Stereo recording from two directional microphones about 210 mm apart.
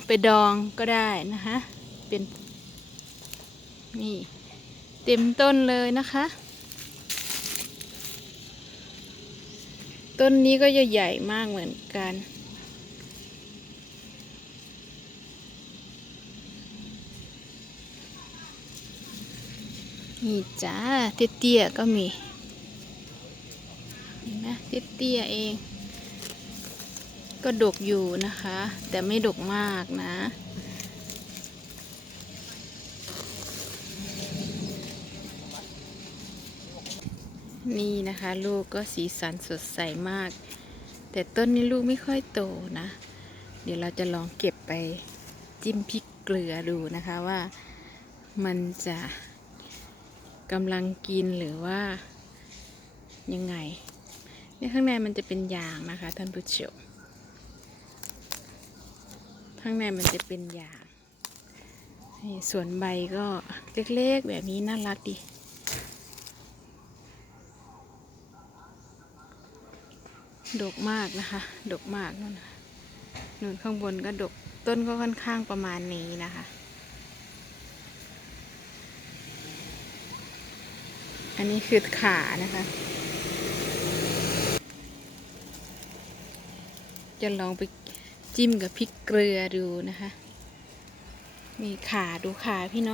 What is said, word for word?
ไปดองก็ได้นะคะเป็นนี่เต็มต้นเลยนะคะต้นนี้ก็จะใหญ่มากเหมือนกันนี่จ้าเตี้ยๆก็มีเห็นไหมเตี้ยๆเองก็ดกอยู่นะคะแต่ไม่ดกมากนะนี่นะคะลูกก็สีสันสดใสมากแต่ต้นนี้ลูกไม่ค่อยโตนะเดี๋ยวเราจะลองเก็บไปจิ้มพริกเกลือดูนะคะว่ามันจะกำลังกินหรือว่ายังไงเนี่ยข้างในมันจะเป็นยางนะคะท่านผู้ชมข้างในมันจะเป็นยางส่วนใบก็เล็กๆแบบนี้น่ารักดีดกมากนะคะดกมากนู่นนู่นข้างบนก็ดกต้นก็ค่อนข้างประมาณนี้นะคะอันนี้คือขานะคะจะลองไปจิ้มกับพริกเกลือดูนะคะมีขาดูขาพี่น้อง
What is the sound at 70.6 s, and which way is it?
Speech, centre (ahead or behind).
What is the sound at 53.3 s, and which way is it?
Speech, 5° left (ahead or behind).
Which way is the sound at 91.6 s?
Centre (ahead or behind).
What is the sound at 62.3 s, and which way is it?
A woman's voice, 10° left (ahead or behind).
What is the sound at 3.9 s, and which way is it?
Speech, centre (ahead or behind).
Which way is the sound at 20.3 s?
Centre (ahead or behind).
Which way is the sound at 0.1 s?
Centre (ahead or behind).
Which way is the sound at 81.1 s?
50° left (ahead or behind).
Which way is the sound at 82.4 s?
55° left (ahead or behind).